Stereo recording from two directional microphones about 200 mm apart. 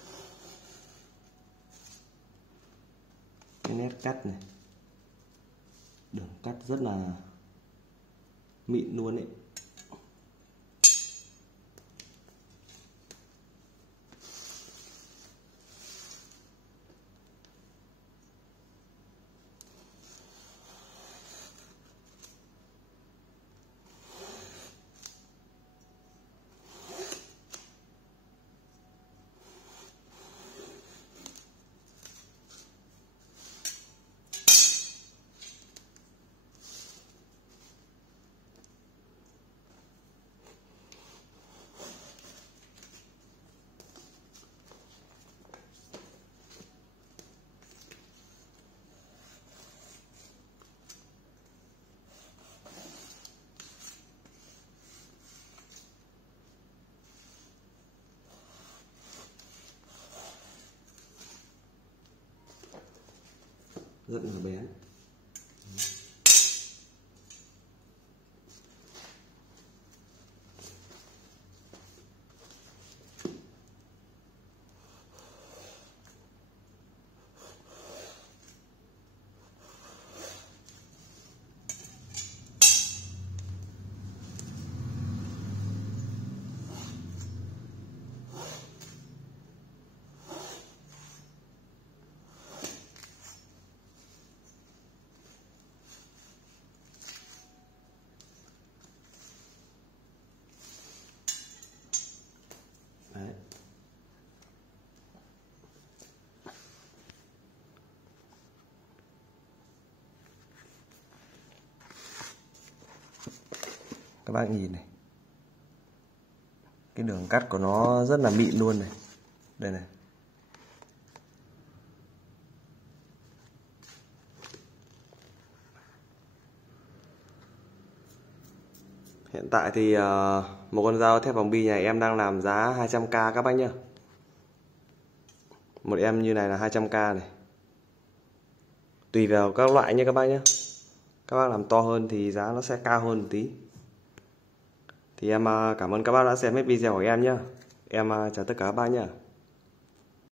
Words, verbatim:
cái nét cắt này, đường cắt rất là mịn luôn ấy. Rất là bén. Đấy. Các bạn nhìn này, cái đường cắt của nó rất là mịn luôn này. Đây này. Hiện tại thì uh, một con dao thép vòng bi này em đang làm giá hai trăm k các bác nhá. Một em như này là hai trăm k này. Tùy vào các loại nha các bác nhé. Các bác làm to hơn thì giá nó sẽ cao hơn một tí. Thì em uh, cảm ơn các bác đã xem hết video của em nhé. Em uh, chào tất cả các bác nhé.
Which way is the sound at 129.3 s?
Centre (ahead or behind).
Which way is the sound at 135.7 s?
5° left (ahead or behind).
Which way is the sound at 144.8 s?
5° left (ahead or behind).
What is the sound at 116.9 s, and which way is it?
Speech, 10° right (ahead or behind).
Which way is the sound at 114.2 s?
15° right (ahead or behind).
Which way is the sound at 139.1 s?
Centre (ahead or behind).